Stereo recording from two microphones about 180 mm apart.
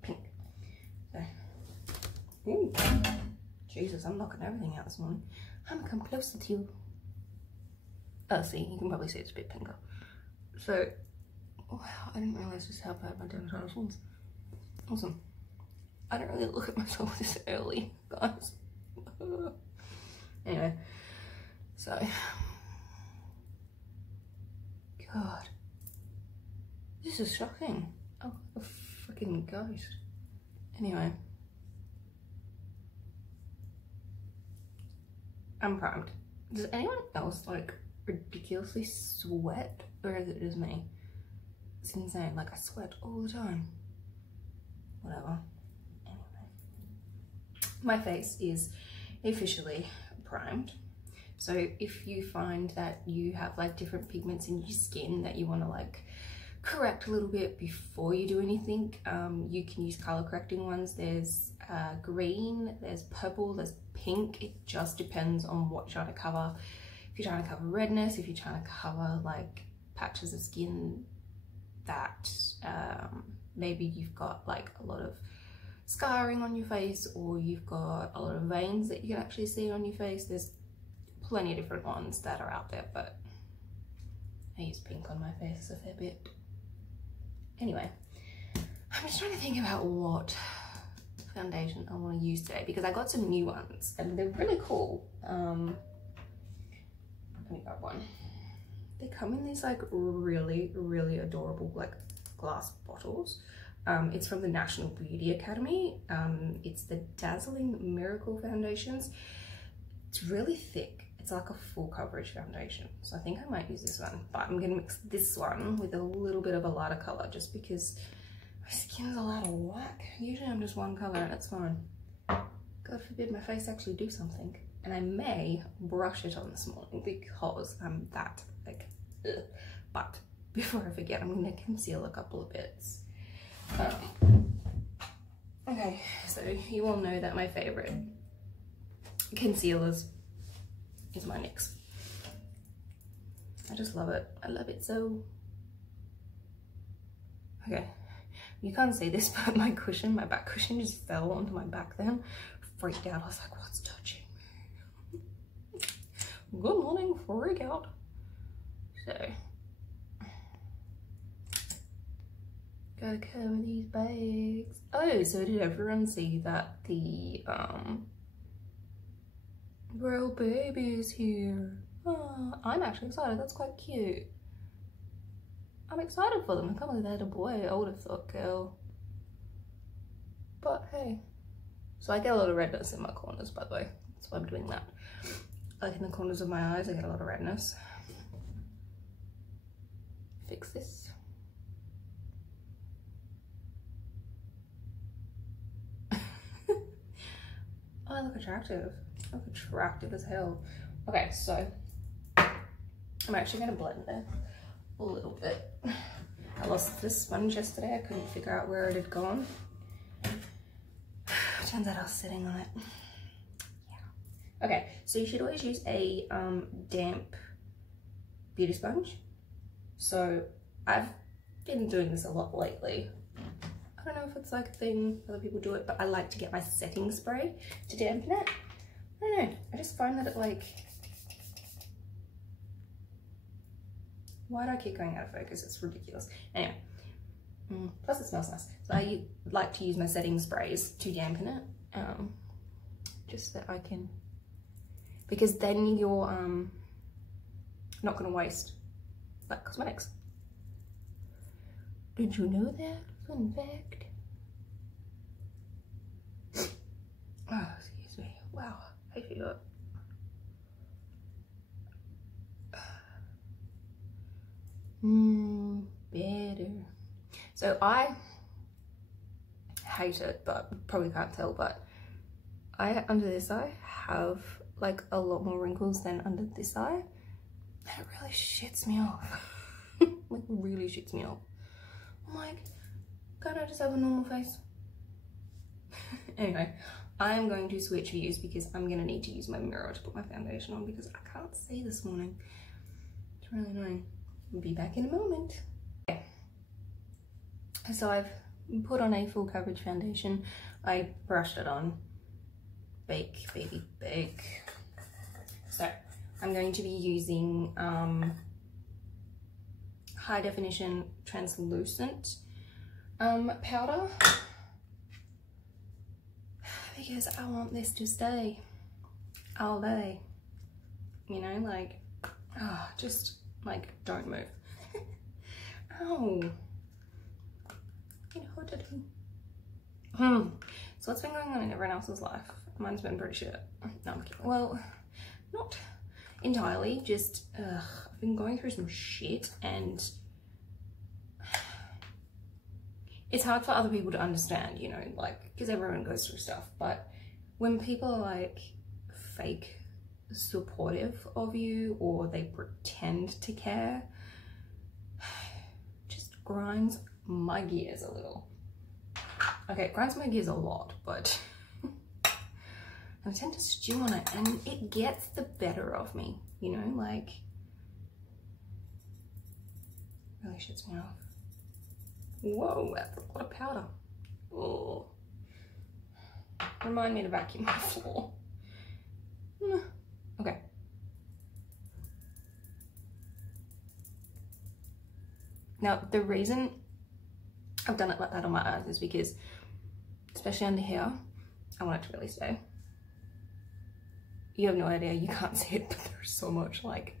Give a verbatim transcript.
pink. So, ooh, Jesus, I'm knocking everything out this morning. I'm gonna come closer to you. Oh, see, you can probably see it's a bit pinker. So, wow, I didn't realise just how bad my dermatitis was. Awesome. I don't really look at myself this early, guys. Anyway, so, God, this is shocking. Oh, a freaking ghost. Anyway, I'm primed. Does anyone else like ridiculously sweat, or is it just me? It's insane. Like I sweat all the time. Whatever. Anyway, my face is officially primed. So if you find that you have like different pigments in your skin that you want to like correct a little bit before you do anything, um, you can use color correcting ones. There's uh, green, there's purple, there's pink. It just depends on what you're trying to cover. If you're trying to cover redness, if you're trying to cover like patches of skin that um, maybe you've got like a lot of scarring on your face, or you've got a lot of veins that you can actually see on your face. There's plenty of different ones that are out there, but I use pink on my face a fair bit. Anyway, I'm just trying to think about what foundation I want to use today, because I got some new ones and they're really cool. Um, let me grab one. They come in these like really, really adorable like glass bottles. Um, it's from the National Beauty Academy. Um, it's the Dazzling Miracle Foundations. It's really thick. It's like a full coverage foundation. So I think I might use this one, but I'm gonna mix this one with a little bit of a lighter color just because my skin's a lot of whack. Usually I'm just one color and it's fine. God forbid my face actually do something. And I may brush it on this morning because I'm that like, ugh. But before I forget, I'm gonna conceal a couple of bits. Um, okay, so you all know that my favorite concealers is my NYX. I just love it. I love it so. Okay, you can't see this, but my cushion, my back cushion just fell onto my back then. Freaked out. I was like, what's touching me? Good morning, freak out. So, gotta cover these bags. Oh, so did everyone see that the um Royal baby is here? Oh, I'm actually excited. That's quite cute. I'm excited for them. I can't believe they had a boy. I would have thought girl. But hey. So I get a lot of redness in my corners, by the way. That's why I'm doing that. Like in the corners of my eyes, I get a lot of redness. Fix this. Oh, I look attractive. I look attractive as hell. Okay, so I'm actually gonna blend it a little bit. I lost this sponge yesterday. I couldn't figure out where it had gone. Turns out I was sitting on it. Yeah. Okay, so you should always use a um, damp beauty sponge. So I've been doing this a lot lately. I don't know if it's like a thing, other people do it, but I like to get my setting spray to dampen it. I don't know, I just find that it like, why do I keep going out of focus? It's ridiculous. Anyway, mm, plus it smells nice. So I like to use my setting sprays to dampen it, um, just so that I can, because then you're um, not gonna waste like cosmetics. Did you know that? Fun fact. Oh, excuse me. Wow, I feel it. Mmm, better. So I hate it, but probably can't tell, but I, under this eye, have like a lot more wrinkles than under this eye. That really shits me off. Like, really shits me off. I'm like, can't I just have a normal face? Anyway, I'm going to switch views because I'm going to need to use my mirror to put my foundation on because I can't see this morning. It's really annoying. We'll be back in a moment. Okay. So I've put on a full coverage foundation. I brushed it on. Bake, baby, bake. So I'm going to be using um, high definition translucent um, powder because I want this to stay all day. You know, like, oh, just like, don't move. Ow. It hurted me. Hmm. So what's been going on in everyone else's life? Mine's been pretty shit. No, I'm kidding. Well, not entirely, just uh, I've been going through some shit and it's hard for other people to understand, you know, like, because everyone goes through stuff, but when people are like fake supportive of you or they pretend to care, just grinds my gears a little. Okay, it grinds my gears a lot, but I tend to stew on it and it gets the better of me, you know, like, really shits me off. Whoa, that's a lot of powder. Oh, remind me to vacuum my floor. Okay. Now, the reason I've done it like that on my eyes is because, especially under here, I want it to really stay. You have no idea, you can't see it, but there's so much like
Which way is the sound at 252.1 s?
5° left (ahead or behind).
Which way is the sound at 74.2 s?
5° left (ahead or behind).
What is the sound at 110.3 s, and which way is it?
A woman's voice, 10° left (ahead or behind).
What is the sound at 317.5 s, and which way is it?
A woman's voice, 10° left (ahead or behind).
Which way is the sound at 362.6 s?
10° left (ahead or behind).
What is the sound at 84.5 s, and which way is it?
Speech, 5° left (ahead or behind).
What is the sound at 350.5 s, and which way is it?
Speech, 10° left (ahead or behind).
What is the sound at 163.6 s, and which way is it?
A woman's voice, 10° left (ahead or behind).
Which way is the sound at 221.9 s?
15° left (ahead or behind).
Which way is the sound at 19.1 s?
10° left (ahead or behind).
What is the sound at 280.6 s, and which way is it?
Speech, 10° left (ahead or behind).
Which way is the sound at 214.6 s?
10° left (ahead or behind).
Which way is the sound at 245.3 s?
15° left (ahead or behind).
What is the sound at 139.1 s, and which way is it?
Speech, 5° left (ahead or behind).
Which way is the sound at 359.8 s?
10° left (ahead or behind).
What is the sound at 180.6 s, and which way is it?
A woman's voice, 10° left (ahead or behind).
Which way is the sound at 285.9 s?
10° left (ahead or behind).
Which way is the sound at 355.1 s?
5° left (ahead or behind).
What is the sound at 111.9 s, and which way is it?
A woman's voice, 10° left (ahead or behind).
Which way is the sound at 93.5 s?
10° left (ahead or behind).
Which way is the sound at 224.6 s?
15° left (ahead or behind).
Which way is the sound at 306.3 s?
10° left (ahead or behind).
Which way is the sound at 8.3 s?
10° left (ahead or behind).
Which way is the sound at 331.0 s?
10° left (ahead or behind).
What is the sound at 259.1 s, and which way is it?
Speech, 5° left (ahead or behind).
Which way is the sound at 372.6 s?
5° left (ahead or behind).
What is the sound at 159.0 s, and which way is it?
Speech, 5° left (ahead or behind).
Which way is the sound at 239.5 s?
10° left (ahead or behind).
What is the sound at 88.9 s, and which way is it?
A woman's voice, 10° left (ahead or behind).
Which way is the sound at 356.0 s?
10° left (ahead or behind).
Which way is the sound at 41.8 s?
10° left (ahead or behind).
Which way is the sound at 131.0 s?
10° left (ahead or behind).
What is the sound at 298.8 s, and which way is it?
Speech, 10° left (ahead or behind).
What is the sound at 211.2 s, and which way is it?
Speech, 10° left (ahead or behind).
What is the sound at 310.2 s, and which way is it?
A woman's voice, 10° left (ahead or behind).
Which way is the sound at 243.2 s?
15° left (ahead or behind).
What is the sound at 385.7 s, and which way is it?
Speech, 10° left (ahead or behind).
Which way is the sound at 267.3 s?
15° left (ahead or behind).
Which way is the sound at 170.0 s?
10° left (ahead or behind).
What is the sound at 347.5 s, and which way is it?
A woman's voice, 10° left (ahead or behind).